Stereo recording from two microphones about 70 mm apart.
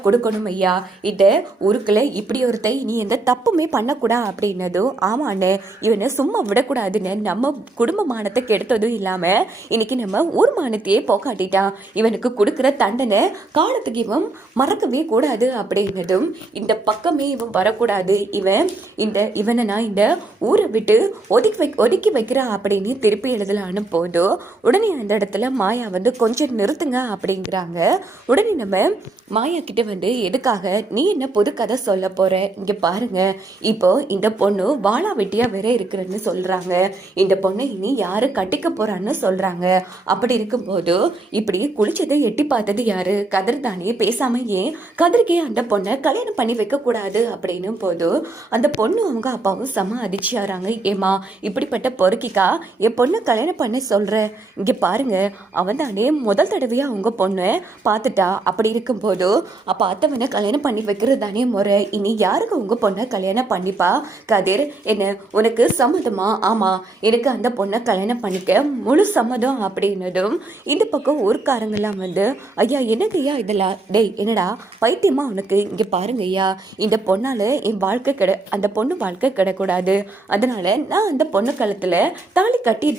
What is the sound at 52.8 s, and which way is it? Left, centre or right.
A woman's voice, right.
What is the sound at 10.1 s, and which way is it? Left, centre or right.
A woman's voice, right.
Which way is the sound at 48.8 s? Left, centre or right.
Right.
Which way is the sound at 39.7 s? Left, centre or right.
Right.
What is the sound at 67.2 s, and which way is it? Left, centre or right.
Speech, right.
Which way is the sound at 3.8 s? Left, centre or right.
Right.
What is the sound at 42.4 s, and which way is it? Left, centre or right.
Speech, centre.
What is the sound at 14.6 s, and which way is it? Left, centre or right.
A woman's voice, right.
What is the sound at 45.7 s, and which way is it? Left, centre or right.
A woman's voice, right.